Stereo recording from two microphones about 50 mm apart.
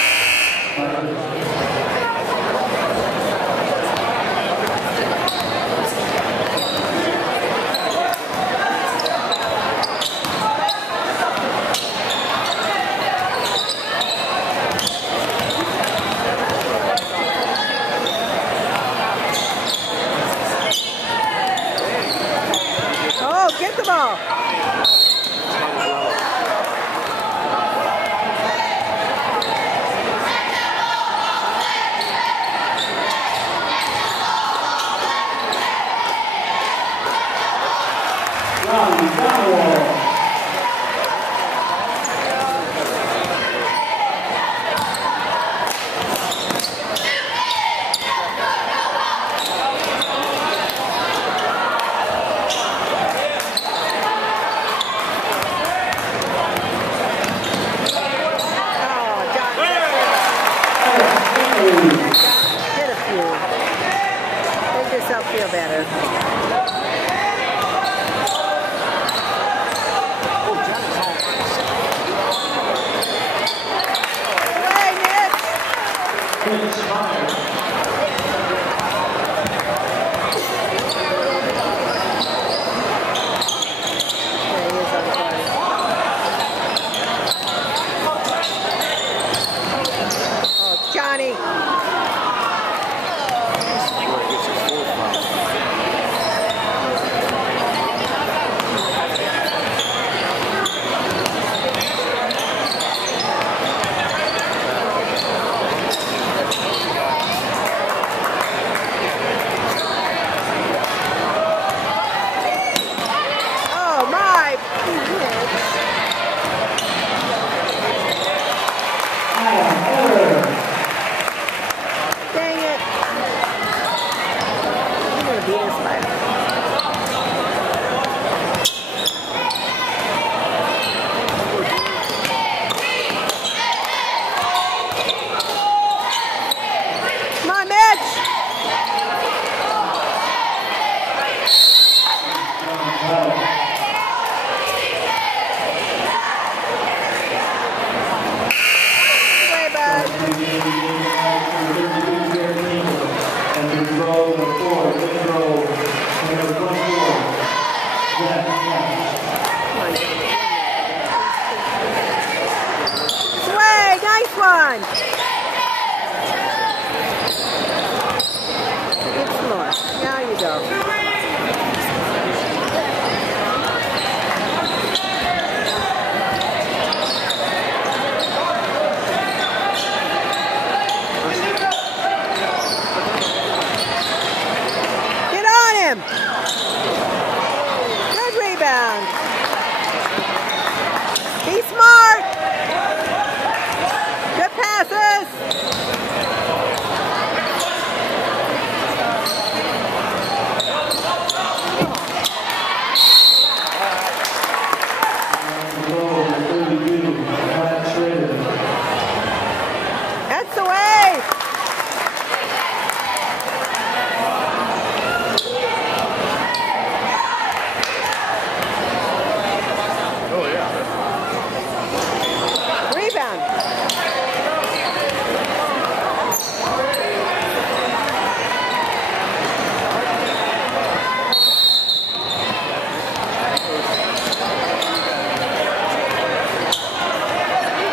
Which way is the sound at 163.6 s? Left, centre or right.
Right.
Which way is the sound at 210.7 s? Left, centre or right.
Right.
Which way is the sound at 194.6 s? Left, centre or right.
Centre.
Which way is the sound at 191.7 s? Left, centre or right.
Centre.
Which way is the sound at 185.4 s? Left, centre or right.
Right.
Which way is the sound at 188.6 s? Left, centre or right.
Right.